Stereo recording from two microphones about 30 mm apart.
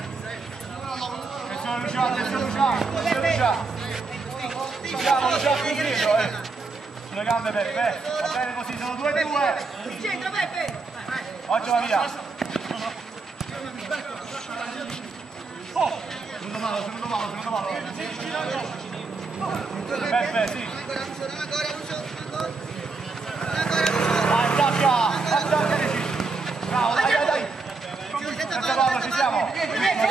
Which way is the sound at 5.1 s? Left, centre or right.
Centre.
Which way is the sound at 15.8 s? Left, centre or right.
Centre.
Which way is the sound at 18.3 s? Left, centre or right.
Centre.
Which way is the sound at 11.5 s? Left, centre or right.
Left.